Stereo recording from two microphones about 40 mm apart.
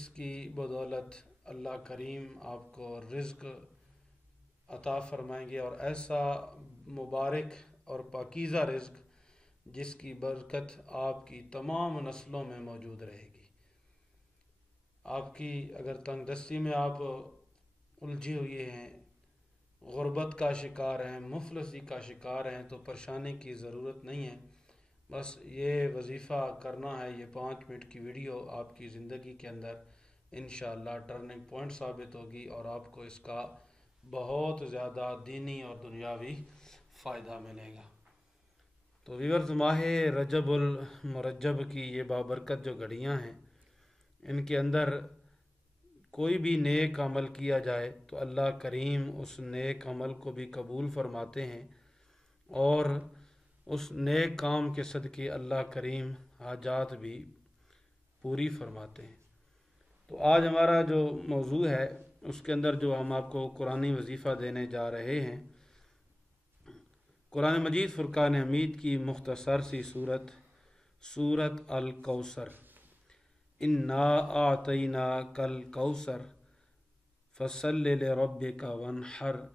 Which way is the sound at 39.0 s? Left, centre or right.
Centre.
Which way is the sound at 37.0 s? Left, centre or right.
Centre.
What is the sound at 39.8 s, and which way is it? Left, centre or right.
Speech, centre.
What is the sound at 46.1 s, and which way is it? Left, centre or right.
Speech, centre.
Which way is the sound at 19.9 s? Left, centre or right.
Left.